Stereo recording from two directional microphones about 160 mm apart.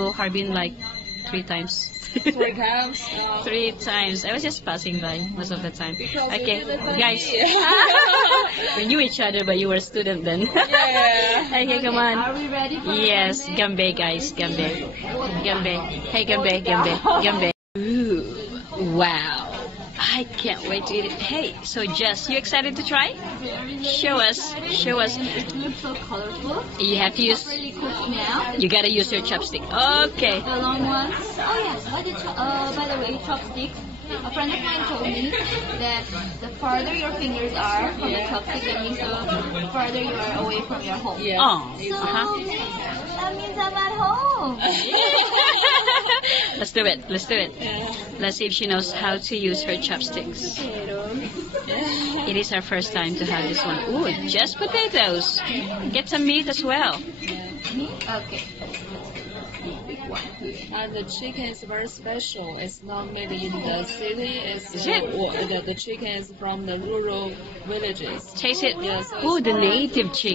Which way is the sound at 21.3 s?
5° left (ahead or behind).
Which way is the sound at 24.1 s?
Centre (ahead or behind).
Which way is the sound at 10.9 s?
80° right.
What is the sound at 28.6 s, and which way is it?
A woman's voice, 5° right (ahead or behind).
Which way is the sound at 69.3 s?
15° right (ahead or behind).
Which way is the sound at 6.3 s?
5° right (ahead or behind).